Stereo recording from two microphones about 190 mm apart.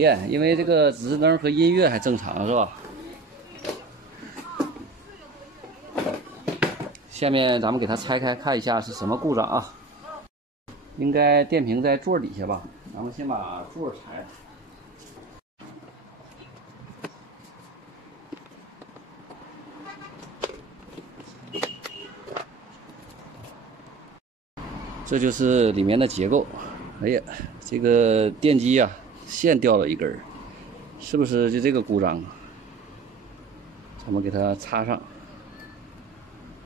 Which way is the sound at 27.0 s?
50° right (ahead or behind).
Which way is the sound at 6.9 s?
35° right (ahead or behind).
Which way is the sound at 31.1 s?
50° right (ahead or behind).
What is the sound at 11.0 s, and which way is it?
Speech, 60° right (ahead or behind).